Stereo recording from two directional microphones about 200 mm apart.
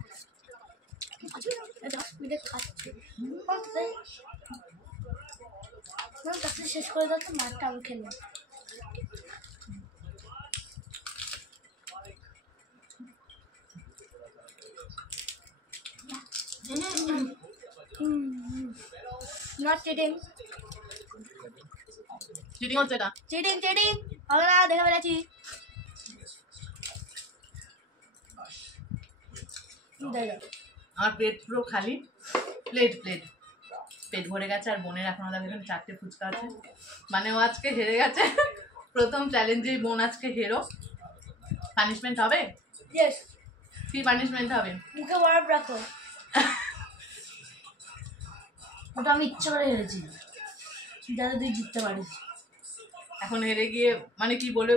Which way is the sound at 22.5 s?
Centre (ahead or behind).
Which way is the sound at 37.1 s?
5° left (ahead or behind).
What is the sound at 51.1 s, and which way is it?
A woman's voice, 15° right (ahead or behind).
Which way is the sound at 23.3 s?
40° right (ahead or behind).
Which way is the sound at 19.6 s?
45° right (ahead or behind).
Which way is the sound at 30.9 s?
5° left (ahead or behind).